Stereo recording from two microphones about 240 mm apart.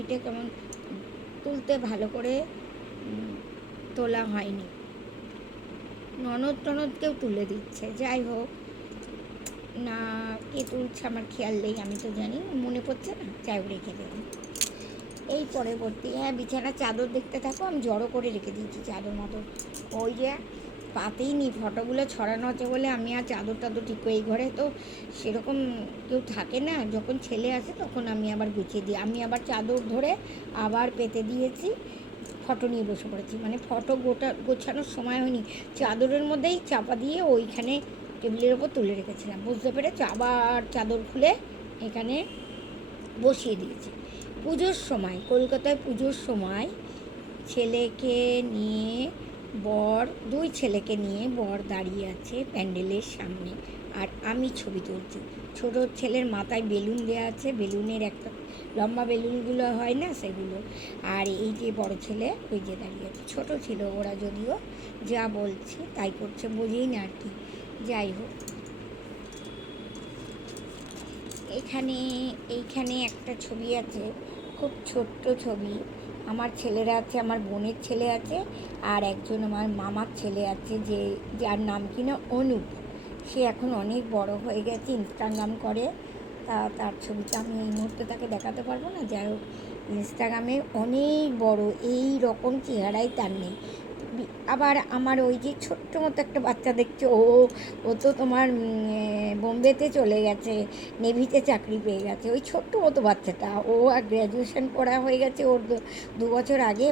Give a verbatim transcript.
এটা কেমন তুলতে ভালো করে তোলা হয়নি, ননদ টনদকেও তুলে দিচ্ছে। যাই হোক, না কে তুলছে আমার খেয়াল নেই, আমি তো জানি মনে পড়ছে না, যাই হোক রেখে দেবো। এই পরবর্তী হ্যাঁ বিছানার চাদর দেখতে থাকো, আমি জড়ো করে রেখে দিয়েছি চাদর মাদর, ওই যে পাতেই নি ফটোগুলো ছড়ানো আছে বলে আমি আর চাদর টাদর ঠিক করে, এই ঘরে তো সেরকম কেউ থাকে না, যখন ছেলে আসে তখন আমি আবার গুছিয়ে দিই। আমি আবার চাদর ধরে আবার পেতে দিয়েছি, ফটো নিয়ে বসে পড়েছি, মানে ফটো গোটা গোছানোর সময় হয়নি, চাদরের মধ্যেই চাপা দিয়ে ওইখানে টেবিলের ওপর তুলে রেখেছিলাম, বুঝতে পেরেছি। আবার চাদর খুলে এখানে বসিয়ে দিয়েছি। পুজোর সময়, কলকাতায় পুজোর সময় ছেলেকে নিয়ে বর, দুই ছেলেকে নিয়ে বর দাঁড়িয়ে আছে প্যান্ডেলের সামনে, আর আমি ছবি তুলছি। ছোটো ছেলের মাথায় বেলুন দেওয়া আছে, বেলুনের একটা লম্বা বেলুনগুলো হয় না সেগুলো, আর এই যে বড় ছেলে ওই যে দাঁড়িয়ে আছে। ছোটো ছিল ওরা, যদিও যা বলছি তাই করছে, বোঝেই না আর কি। যাই হোক, এখানে এইখানে একটা ছবি আছে, খুব ছোট্ট ছবি। আমার ছেলেরা আছে, আমার বোনের ছেলে আছে, আর একজন আমার মামার ছেলে আছে, যে যার নাম কিনা অনুপ। সে এখন অনেক বড় হয়ে গেছে, ইনস্টাগ্রাম করে, তা তার ছবিটা আমি এই মুহূর্তে তাকে দেখাতে পারবো না। যাই হোক, ইনস্টাগ্রামে অনেক বড়, এই রকম চেহারাই তার নেই। আবার আমার ওই যে ছোট্ট মতো একটা বাচ্চা দেখছো, ও ও তো তোমার বোম্বেতে চলে গেছে, নেভিতে চাকরি পেয়ে গেছে, ওই ছোট্ট মতো বাচ্চাটা, ও আর গ্র্যাজুয়েশন পড়া হয়ে গেছে ওর দু বছর আগে।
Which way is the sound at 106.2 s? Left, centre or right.
Centre.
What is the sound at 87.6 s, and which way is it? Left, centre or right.
Speech, centre.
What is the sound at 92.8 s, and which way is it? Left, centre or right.
Speech, centre.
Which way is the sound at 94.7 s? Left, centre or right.
Centre.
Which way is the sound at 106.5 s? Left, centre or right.
Centre.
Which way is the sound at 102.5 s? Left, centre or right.
Centre.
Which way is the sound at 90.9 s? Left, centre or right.
Centre.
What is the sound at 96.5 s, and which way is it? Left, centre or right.
A woman's voice, centre.